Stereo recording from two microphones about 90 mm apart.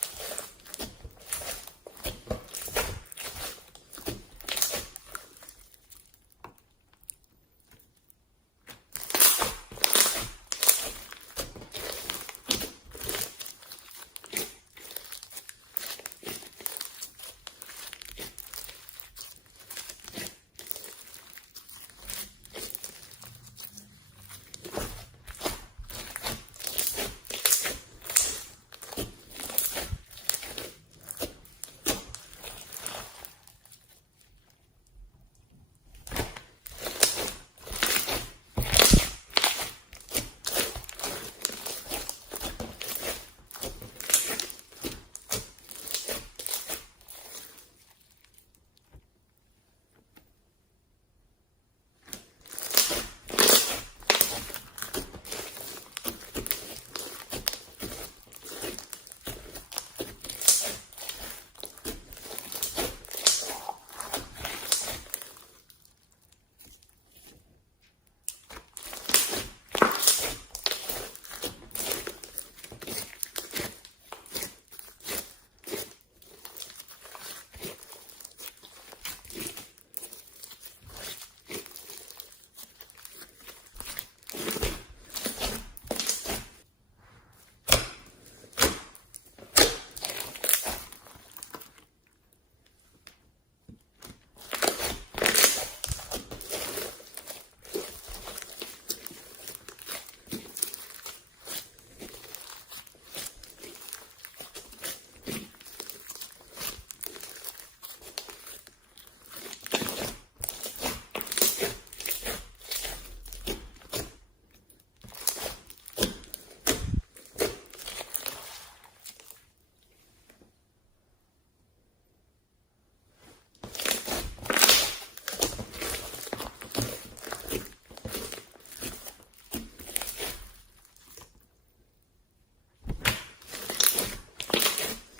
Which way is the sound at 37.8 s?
5° left (ahead or behind).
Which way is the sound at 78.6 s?
5° right (ahead or behind).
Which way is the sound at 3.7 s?
15° left (ahead or behind).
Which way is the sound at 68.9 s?
15° left (ahead or behind).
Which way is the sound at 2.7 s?
15° left (ahead or behind).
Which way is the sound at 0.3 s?
Centre (ahead or behind).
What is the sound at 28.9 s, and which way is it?
Crumpling, 15° left (ahead or behind).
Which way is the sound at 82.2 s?
15° right (ahead or behind).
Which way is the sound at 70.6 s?
15° left (ahead or behind).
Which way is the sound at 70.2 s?
Centre (ahead or behind).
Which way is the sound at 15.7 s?
Centre (ahead or behind).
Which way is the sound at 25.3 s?
Centre (ahead or behind).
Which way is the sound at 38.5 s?
15° left (ahead or behind).